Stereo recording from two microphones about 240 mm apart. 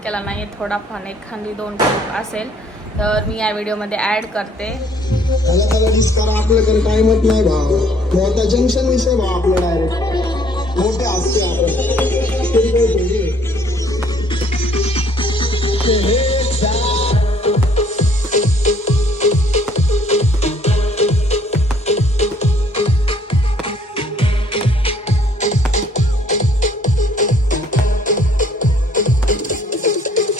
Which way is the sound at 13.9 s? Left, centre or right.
Left.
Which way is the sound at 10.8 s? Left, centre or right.
Centre.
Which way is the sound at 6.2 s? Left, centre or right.
Centre.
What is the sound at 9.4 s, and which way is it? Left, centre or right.
Speech, centre.